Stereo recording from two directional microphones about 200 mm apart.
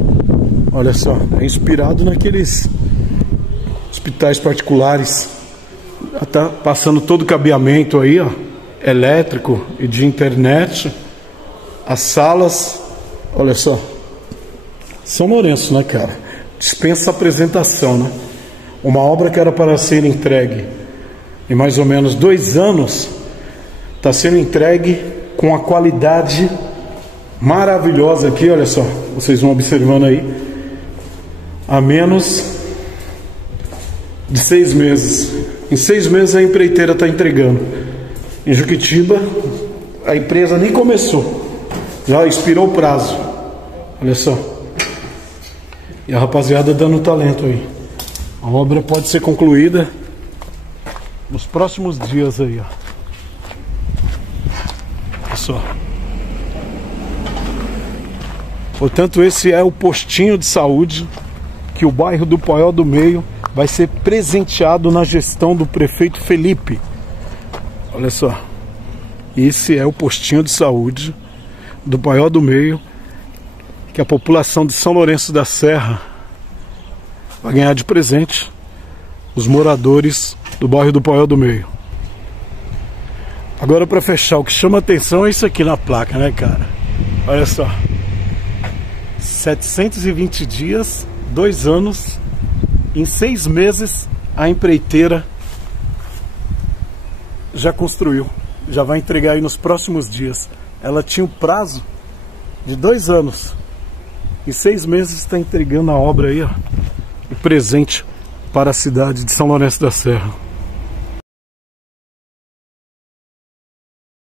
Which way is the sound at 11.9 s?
Centre (ahead or behind).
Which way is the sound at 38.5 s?
10° right (ahead or behind).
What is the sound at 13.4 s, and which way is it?
A man's voice, 20° right (ahead or behind).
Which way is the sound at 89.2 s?
Centre (ahead or behind).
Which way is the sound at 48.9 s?
25° right (ahead or behind).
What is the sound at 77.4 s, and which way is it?
A man's voice, centre (ahead or behind).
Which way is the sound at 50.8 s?
5° left (ahead or behind).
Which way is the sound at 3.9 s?
15° right (ahead or behind).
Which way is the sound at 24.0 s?
5° right (ahead or behind).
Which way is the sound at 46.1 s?
Centre (ahead or behind).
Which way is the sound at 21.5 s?
10° right (ahead or behind).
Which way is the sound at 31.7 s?
5° right (ahead or behind).